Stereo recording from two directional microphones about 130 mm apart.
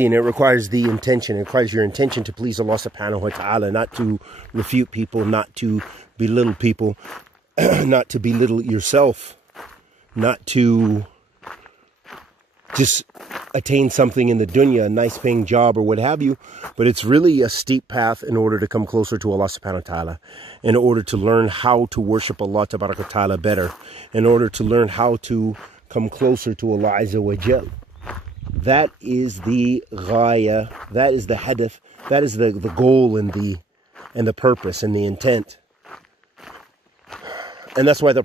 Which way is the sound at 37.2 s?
35° right (ahead or behind).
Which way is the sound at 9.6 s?
5° left (ahead or behind).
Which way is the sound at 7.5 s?
75° right (ahead or behind).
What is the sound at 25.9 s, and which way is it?
Speech, 90° right.